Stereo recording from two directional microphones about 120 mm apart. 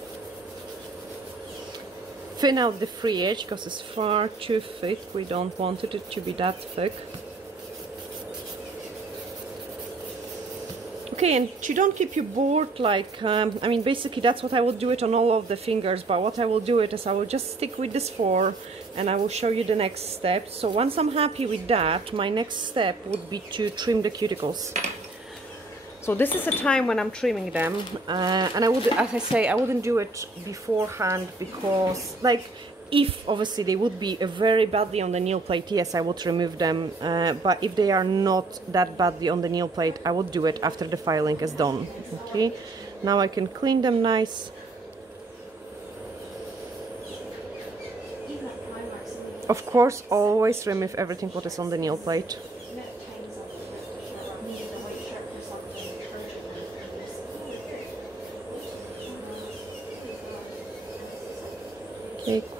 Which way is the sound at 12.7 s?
45° right (ahead or behind).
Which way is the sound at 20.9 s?
55° right (ahead or behind).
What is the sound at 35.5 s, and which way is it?
Speech, 35° right (ahead or behind).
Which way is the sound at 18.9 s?
60° right (ahead or behind).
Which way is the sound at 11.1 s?
65° right (ahead or behind).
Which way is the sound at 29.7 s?
25° right (ahead or behind).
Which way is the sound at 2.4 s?
35° right (ahead or behind).